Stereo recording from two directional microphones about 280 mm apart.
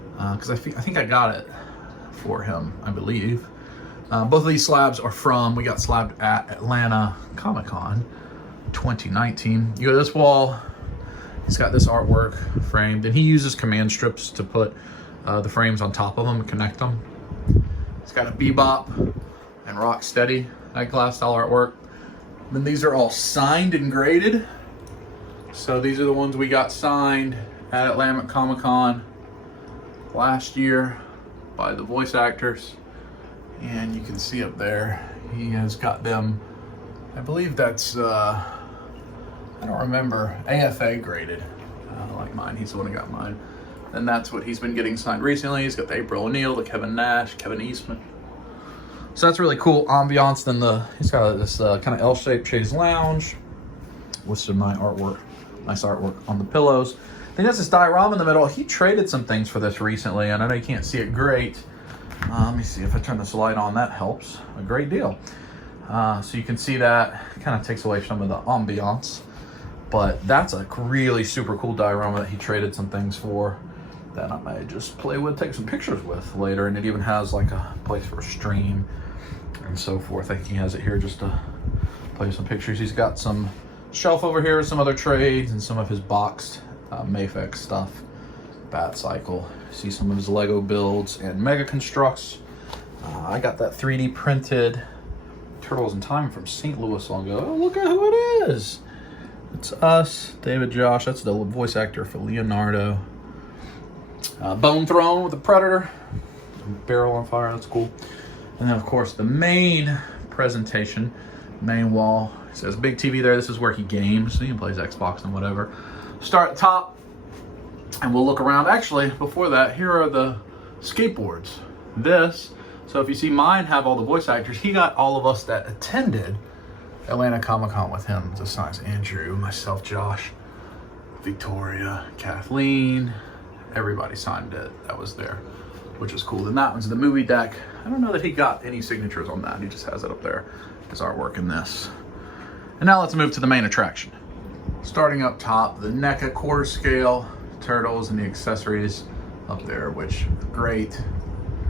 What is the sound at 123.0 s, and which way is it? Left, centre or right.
Speech, centre.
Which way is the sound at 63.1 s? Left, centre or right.
Centre.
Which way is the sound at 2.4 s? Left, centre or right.
Centre.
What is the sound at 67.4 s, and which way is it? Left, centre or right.
Speech, centre.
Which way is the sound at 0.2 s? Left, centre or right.
Centre.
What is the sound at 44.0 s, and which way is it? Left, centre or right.
Speech, centre.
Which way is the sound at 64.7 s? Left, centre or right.
Centre.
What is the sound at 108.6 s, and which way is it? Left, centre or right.
Speech, centre.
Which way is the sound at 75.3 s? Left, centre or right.
Centre.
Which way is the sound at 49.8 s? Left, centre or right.
Centre.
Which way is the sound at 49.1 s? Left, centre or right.
Centre.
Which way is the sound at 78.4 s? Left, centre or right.
Centre.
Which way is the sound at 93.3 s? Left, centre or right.
Centre.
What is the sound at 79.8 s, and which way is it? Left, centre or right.
Speech, centre.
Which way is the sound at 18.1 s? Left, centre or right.
Centre.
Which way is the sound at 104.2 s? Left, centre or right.
Centre.